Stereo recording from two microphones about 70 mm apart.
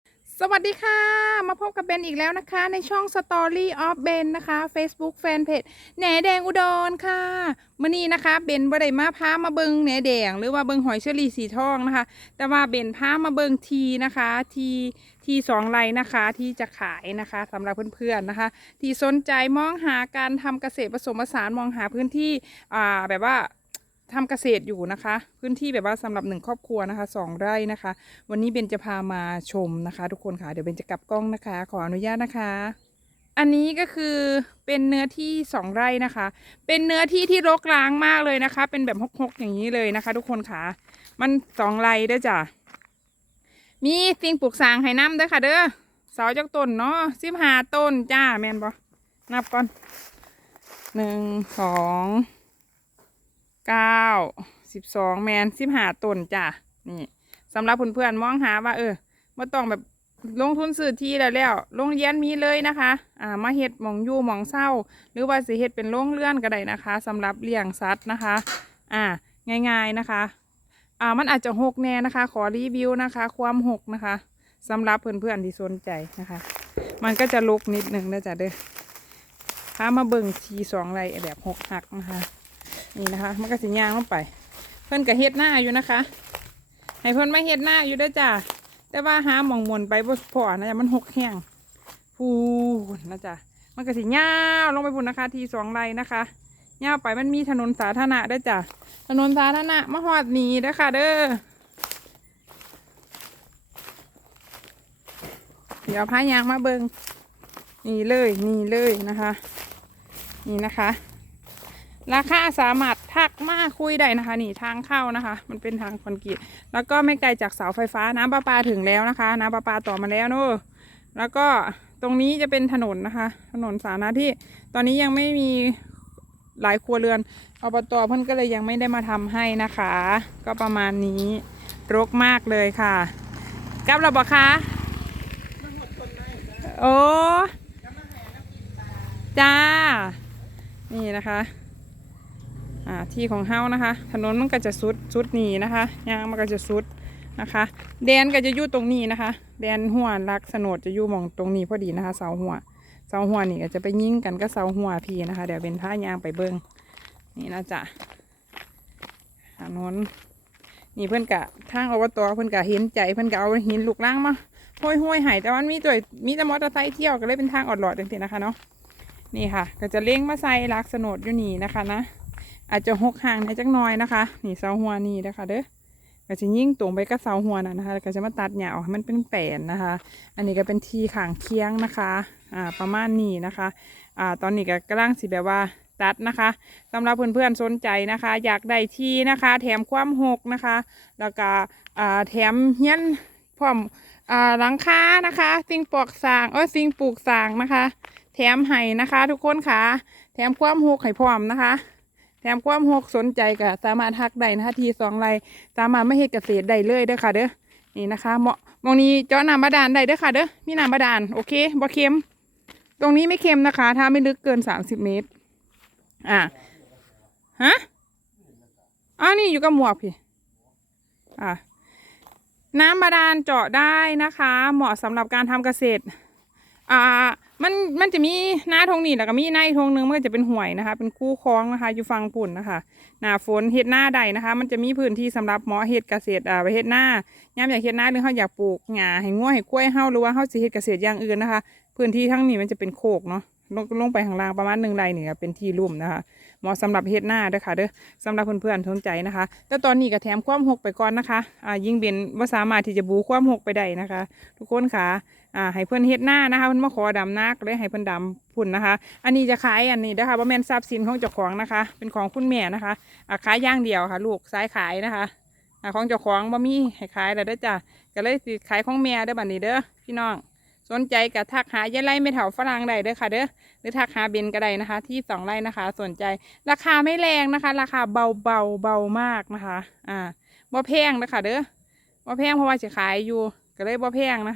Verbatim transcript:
สวัสดีค่ะมาพบกับเบนอีกแล้วนะคะในช่อง Story of Ben นะคะ Facebook Fanpage แหนแดงอุดรค่ะมื้อนี้นะคะเบนบ่ได้มาพามาเบิงแหนแดงหรือว่าเบิงหอยเชอรี่สีทองนะคะแต่ว่าเบนพามาเบิงทีนะคะทีทีสองไร่นะคะที่จะขายนะคะสำหรับเพื่อนๆนะคะที่สนใจมองหาการทำเกษตรผสมผสานมองหาพื้นที่อ่าแบบว่าทำเกษตรอยู่นะคะพื้นที่แบบว่าสำหรับหนึ่งครอบครัวนะคะสองไร่นะคะวันนี้เบนจะพามาชมนะคะทุกคนค่ะเดี๋ยวเบนจะกลับกล้องนะคะขออนุญาตนะคะอันนี้ก็คือเป็นเนื้อที่สองไร่นะคะเป็นเนื้อที่ที่รกร้างมากเลยนะคะเป็นแบบฮกๆอย่างนี้เลยนะคะทุกคนค่ะมันสองไร่ด้วยจ้ะมีสิ่งปลูกสร้างให้น้ำด้วยค่ะเด้อเสาจากต้นเนาะสิบห้าต้นจ้าแมนบอนับก่อนหนึ่งสองเก้าสิบสองแมนสิบห้าต้นจ้ะนี่สำหรับเพื่อนๆมองหาว่าเออมาต้องแบบลงทุนซื้อที่แล้วแล้วโรงเรียนมีเลยนะคะอ่ามาเฮ็ดหมองยู่หมองเศร้าหรือว่าสิเฮ็ดเป็นโรงเรือนก็ได้นะคะสำหรับเลี้ยงสัตว์นะคะอ่าง่ายๆนะคะอ่ามันอาจจะหกแน่นะคะขอรีวิวนะคะความหกนะคะสำหรับเพื่อนๆที่สนใจนะคะมันก็จะลกนิดนึงนะจ๊ะเด้อพามาเบิ่งทีสองไรแบบหกหักนะคะนี่นะคะมันก็สิย่างลงไปเพื่อนกับเฮ็ดหน้าอยู่นะคะให้เพื่อนไม่เฮ็ดหน้าอยู่ด้วยจ้าแต่ว่าหาหมองมนไปบ่พอนะจ๊ะมันหกแห้งพูนนะจ๊ะมันก็สิย่างลงไปพูนนะคะทีสองไรนะคะย่างไปมันมีถนนสาธารณะด้วยจ้ะถนนสาธารณะมาหอดหนีด้วยค่ะเด้อเดี๋ยวพายางมาเบิงนี่เลยนี่เลยนะคะนี่นะคะราคาสามารถทักมาคุยได้นะคะนี่ทางเข้านะคะมันเป็นทางคอนกรีตแล้วก็ไม่ไกลจากเสาไฟฟ้าน้ำประปาถึงแล้วนะคะน้ำประปาต่อมาแล้วเนอะแล้วก็ตรงนี้จะเป็นถนนนะคะถนนสาธารณะที่ตอนนี้ยังไม่มีหลายครัวเรือนอบต.เพิ่นก็เลยยังไม่ได้มาทำให้นะคะก็ประมาณนี้รกมากเลยค่ะกับเราบอกคะโอ้จ้านี่นะคะอ่าที่ของเฮานะคะถนนมันก็จะสุดสุดหนีนะคะยางมันก็จะสุดนะคะแดนก็จะอยู่ตรงนี้นะคะแดนหัวลักสนดจะอยู่มองตรงนี้พอดีนะคะเสาหัวเสาหัวนี่ก็จะไปยิงกันก็เสาหัวพี่นะคะเดี๋ยวเป็นท่ายางไปเบิ้งนี่นะจ๊ะถนนนี่เพื่อนกะทางอบต.เพื่อนกะเห็นใจเพื่อนกะเอาหินลูกล่างมาห้อยห้อยหายแต่ว่ามีตัวมีแต่มอเตอร์ไซค์เที่ยวก็เลยเป็นทางออดหลอดจริงๆนะคะเนาะนี่ค่ะก็จะเล้งมาใส่ลักสนดอยู่นี่นะคะนะอาจจะหกห่างในจักน้อยนะคะนี่เสาหัวนี่นะคะเด้อก็จะยิ่งตรงไปก็เสาหัวน่ะนะคะก็จะมาตัดหญ้าออกให้มันเป็นแผ่นนะคะอันนี้ก็เป็นทีข่างเคียงนะคะอ่าประมาณนี้นะคะอ่าตอนนี้ก็กำลังสิแบบว่าตัดนะคะสำหรับเพื่อนๆสนใจนะคะอยากได้ที่นะคะแถมความหกนะคะแล้วก็อ่าแถมเฮี้ยนพร้อมอ่าหลังคานะคะสิ่งปลูกสร้างเออสิ่งปลูกสร้างนะคะแถมให้นะคะทุกคนค่ะแถมความหกให้พร้อมนะคะแถมความหกสนใจก็สามารถทักได้นะคะทีสองไรสามารถไม่เฮ็ดเกษตรได้เลยเด้อค่ะเด้อนี่นะคะเหมาะมองนี้เจาะน้ำบาดาลได้เด้อค่ะเด้อมีน้ำบาดาลโอเคบ่เค็มตรงนี้ไม่เค็มนะคะถ้าไม่ลึกเกินสามสิบเมตรอ่าฮะอ้าวนี่อยู่กับหมวกพี่อ่าน้ำบาดาลเจาะได้นะคะเหมาะสำหรับการทำเกษตรอ่ามันมันจะมีหน้าทงนี่แล้วก็มีหน้าอีกทงนึงมันจะเป็นห่วยนะคะเป็นคู่คล้องนะคะอยู่ฟังปุ่นนะคะหน้าฝนเฮ็ดหน้าใดนะคะมันจะมีพื้นที่สำหรับเหมาะเฮ็ดเกษตรอ่าไปเฮ็ดหน้าย่ำอยากเฮ็ดหน้าหรือเขาอยากปลูกหญ้าให้งัวให้กล้วยเฮาหรือว่าเฮาสิเฮ็ดเกษตรอย่างอื่นนะคะพื้นที่ทั้งนี้มันจะเป็นโคกเนาะลงลงไปข้างล่างประมาณหนึ่งไร่เนี่ยเป็นที่ลุ่มนะคะเหมาะสำหรับเฮ็ดหน้าเด้อค่ะเด้อสำหรับเพื่อนๆสนใจนะคะแต่ตอนนี้ก็แถมความหกไปก่อนนะคะอ่ายิ่งเบนว่าสามารถที่จะบูความหกไปได้นะคะทุกคนค่ะอ่าให้เพื่อนเฮ็ดหน้านะคะเพื่อนมาขอดำนักเลยให้เพื่อนดำพุ่นนะคะอันนี้จะขายอันนี้นะคะว่าแม่นทรัพย์สินของเจ้าของนะคะเป็นของคุณแม่นะคะอ่าขายย่างเดียวค่ะลูกสายขายนะคะอ่าของเจ้าของบ่มีให้ขายแล้วเด้อจ้ะก็เลยขายของแม่เด้อบัดนี้เด้อพี่น้องสนใจกับทักหายายไล่ไม่เถาฝรั่งได้เด้อค่ะเด้อหรือทักหาเบนก็ได้นะคะที่สองไร่นะคะสนใจราคาไม่แรงนะคะราคาเบาเบาเบามากนะคะอ่าบ่แพงนะคะเด้อบ่แพงเพราะว่าจะขายอยู่ก็เลยบ่แพงนะคะ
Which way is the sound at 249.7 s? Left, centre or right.
Right.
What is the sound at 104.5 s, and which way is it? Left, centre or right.
Walk, right.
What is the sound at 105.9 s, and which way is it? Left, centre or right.
Speech, right.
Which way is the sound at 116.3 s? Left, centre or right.
Right.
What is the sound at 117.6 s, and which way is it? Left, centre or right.
Speech, right.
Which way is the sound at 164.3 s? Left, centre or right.
Right.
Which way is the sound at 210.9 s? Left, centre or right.
Right.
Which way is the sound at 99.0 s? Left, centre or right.
Right.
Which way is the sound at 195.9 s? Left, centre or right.
Centre.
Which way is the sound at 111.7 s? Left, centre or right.
Centre.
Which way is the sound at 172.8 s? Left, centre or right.
Right.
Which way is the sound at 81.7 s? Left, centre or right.
Right.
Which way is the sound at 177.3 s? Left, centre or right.
Centre.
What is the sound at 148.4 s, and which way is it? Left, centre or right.
Speech, centre.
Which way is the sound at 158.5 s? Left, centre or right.
Right.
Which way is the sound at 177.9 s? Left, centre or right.
Right.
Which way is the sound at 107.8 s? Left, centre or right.
Right.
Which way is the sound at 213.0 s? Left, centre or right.
Right.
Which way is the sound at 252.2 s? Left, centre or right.
Centre.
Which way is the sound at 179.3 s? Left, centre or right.
Right.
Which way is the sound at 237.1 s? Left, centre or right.
Right.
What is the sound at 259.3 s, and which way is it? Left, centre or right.
Speech, right.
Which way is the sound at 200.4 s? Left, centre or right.
Right.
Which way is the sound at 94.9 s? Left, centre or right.
Right.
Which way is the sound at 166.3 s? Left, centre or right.
Right.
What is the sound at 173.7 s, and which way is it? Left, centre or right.
Speech, right.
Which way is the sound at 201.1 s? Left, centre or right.
Right.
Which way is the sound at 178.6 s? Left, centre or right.
Centre.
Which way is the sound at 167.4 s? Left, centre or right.
Right.